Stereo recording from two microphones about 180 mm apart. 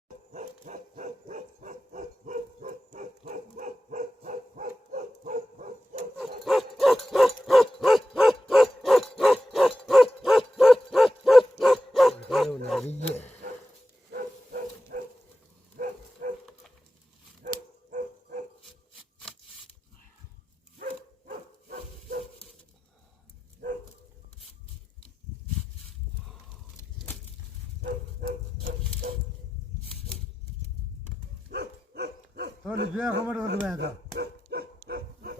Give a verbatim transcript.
Olha, já como eu não aguento.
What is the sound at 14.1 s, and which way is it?
Bow-wow, 55° right (ahead or behind).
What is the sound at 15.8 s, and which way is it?
Dog, 50° right (ahead or behind).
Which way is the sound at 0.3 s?
40° right (ahead or behind).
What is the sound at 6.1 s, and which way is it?
Dog, centre (ahead or behind).